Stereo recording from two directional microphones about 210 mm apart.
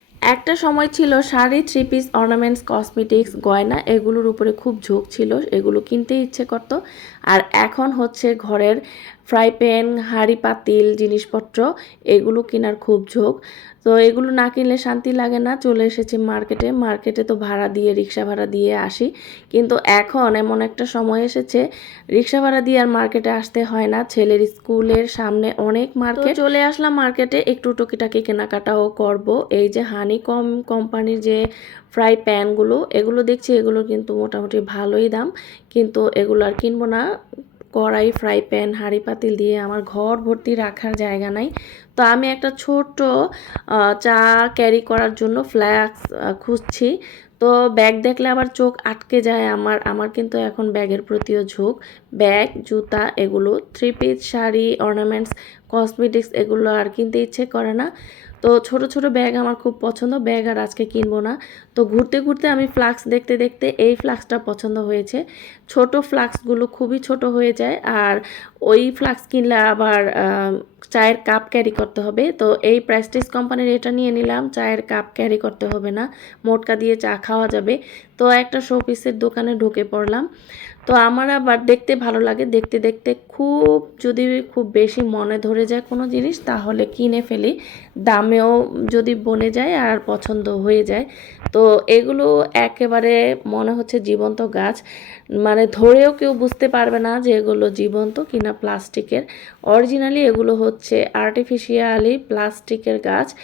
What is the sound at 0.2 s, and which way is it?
A woman's voice, 20° left (ahead or behind).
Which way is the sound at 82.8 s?
10° left (ahead or behind).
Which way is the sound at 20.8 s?
15° left (ahead or behind).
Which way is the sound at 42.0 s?
15° left (ahead or behind).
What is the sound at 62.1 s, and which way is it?
Speech, 10° left (ahead or behind).